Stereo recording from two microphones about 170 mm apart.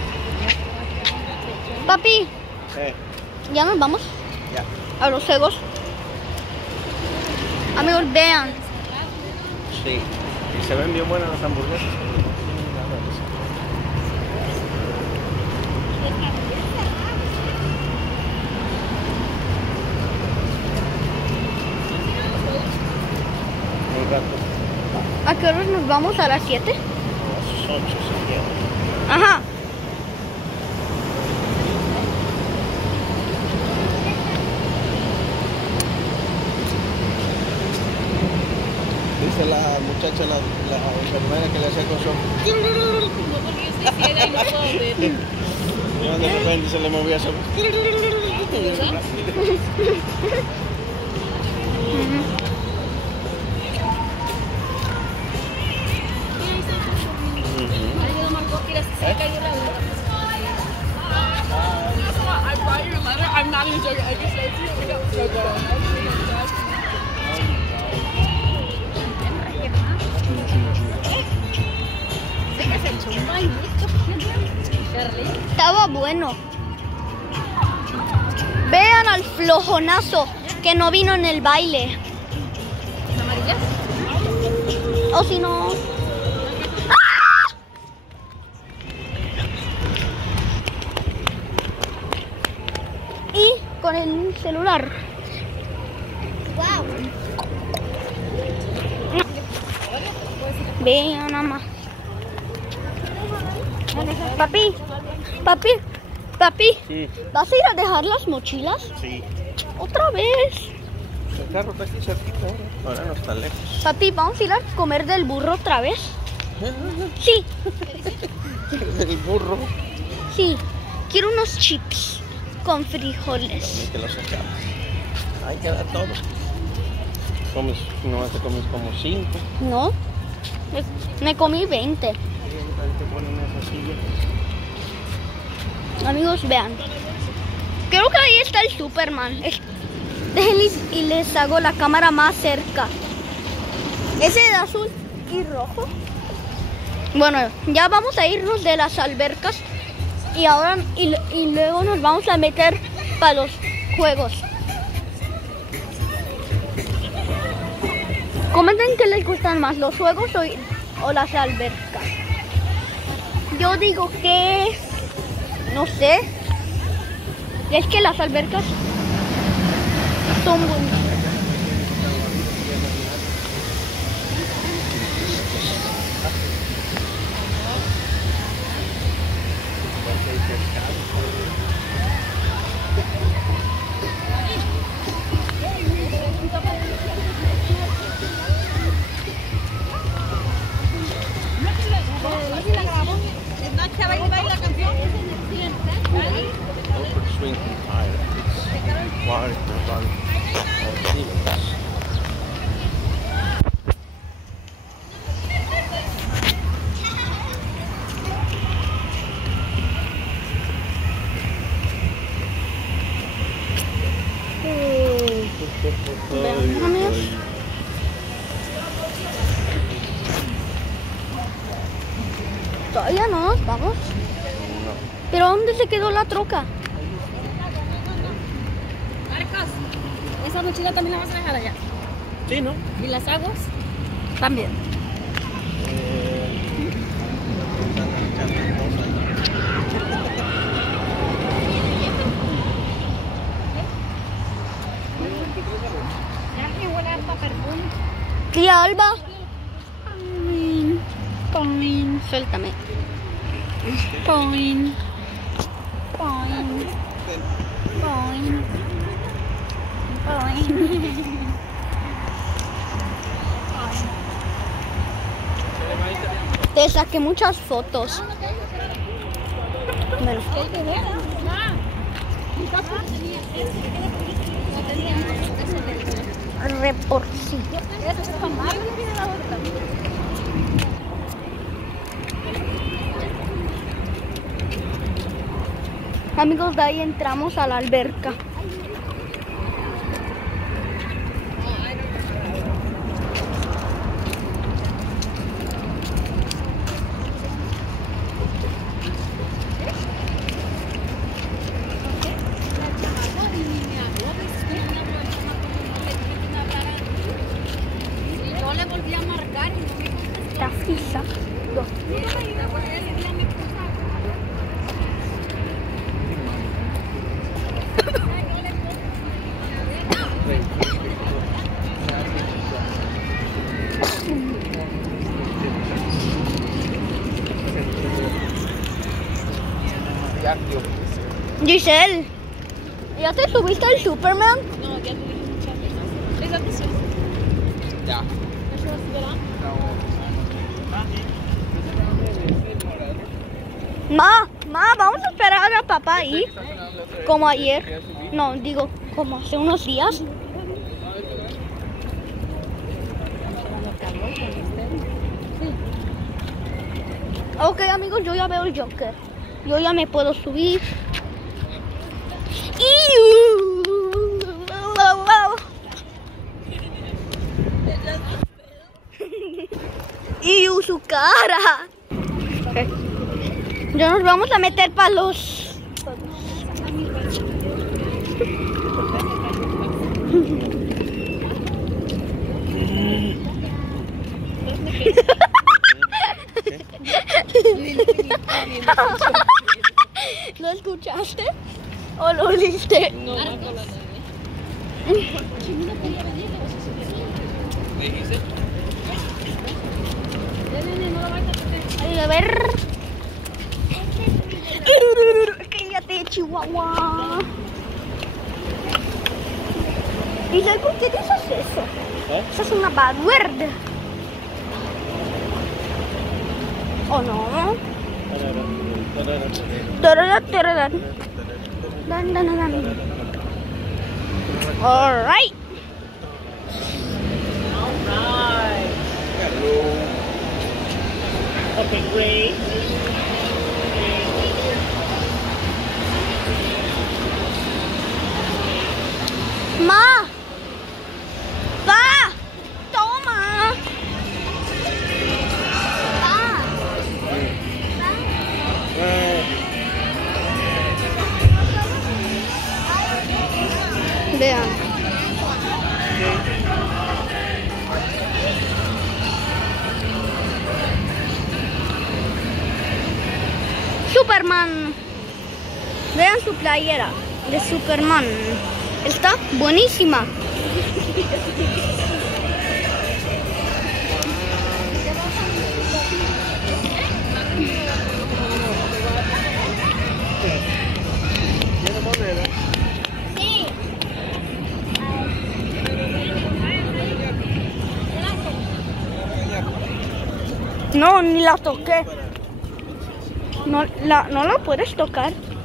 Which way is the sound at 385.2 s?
10° right (ahead or behind).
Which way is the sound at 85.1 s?
15° right (ahead or behind).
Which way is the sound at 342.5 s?
30° right (ahead or behind).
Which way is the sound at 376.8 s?
35° right (ahead or behind).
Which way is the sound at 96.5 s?
55° right (ahead or behind).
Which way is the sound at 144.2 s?
15° left (ahead or behind).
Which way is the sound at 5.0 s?
15° right (ahead or behind).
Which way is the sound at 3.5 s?
35° right (ahead or behind).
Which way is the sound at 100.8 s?
10° right (ahead or behind).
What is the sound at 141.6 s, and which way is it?
A woman's voice, 5° left (ahead or behind).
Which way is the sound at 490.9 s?
10° left (ahead or behind).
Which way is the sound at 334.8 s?
45° right (ahead or behind).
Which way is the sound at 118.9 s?
50° right (ahead or behind).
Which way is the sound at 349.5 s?
35° right (ahead or behind).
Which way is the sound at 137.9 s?
5° right (ahead or behind).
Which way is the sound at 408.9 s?
10° right (ahead or behind).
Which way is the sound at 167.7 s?
5° right (ahead or behind).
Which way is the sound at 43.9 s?
60° right (ahead or behind).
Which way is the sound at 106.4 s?
Centre (ahead or behind).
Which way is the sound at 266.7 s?
15° left (ahead or behind).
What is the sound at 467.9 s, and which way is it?
Speech, 5° left (ahead or behind).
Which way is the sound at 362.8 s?
10° right (ahead or behind).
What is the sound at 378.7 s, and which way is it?
Vehicle, 25° right (ahead or behind).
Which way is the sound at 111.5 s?
40° right (ahead or behind).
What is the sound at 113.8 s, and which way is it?
Speech, 25° right (ahead or behind).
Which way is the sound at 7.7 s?
10° right (ahead or behind).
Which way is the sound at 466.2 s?
Centre (ahead or behind).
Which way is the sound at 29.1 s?
Centre (ahead or behind).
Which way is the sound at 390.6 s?
40° right (ahead or behind).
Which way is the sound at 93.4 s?
15° right (ahead or behind).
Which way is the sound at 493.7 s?
10° right (ahead or behind).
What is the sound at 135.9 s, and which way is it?
Speech, 20° right (ahead or behind).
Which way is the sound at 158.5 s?
Centre (ahead or behind).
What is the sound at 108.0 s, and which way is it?
Speech, 30° right (ahead or behind).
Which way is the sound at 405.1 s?
15° right (ahead or behind).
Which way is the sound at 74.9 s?
25° left (ahead or behind).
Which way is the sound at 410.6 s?
25° left (ahead or behind).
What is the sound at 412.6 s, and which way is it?
Speech, 15° right (ahead or behind).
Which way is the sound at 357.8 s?
20° left (ahead or behind).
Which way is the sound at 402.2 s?
5° right (ahead or behind).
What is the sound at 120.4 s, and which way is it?
A child's voice, 30° right (ahead or behind).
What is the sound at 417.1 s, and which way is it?
Speech, 10° right (ahead or behind).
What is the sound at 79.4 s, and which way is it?
A woman's voice, 15° right (ahead or behind).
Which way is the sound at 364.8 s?
Centre (ahead or behind).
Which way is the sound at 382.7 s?
35° right (ahead or behind).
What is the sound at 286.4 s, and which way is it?
Speech, 10° left (ahead or behind).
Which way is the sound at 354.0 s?
45° left (ahead or behind).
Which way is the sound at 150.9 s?
25° right (ahead or behind).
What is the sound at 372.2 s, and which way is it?
Vehicle, 10° left (ahead or behind).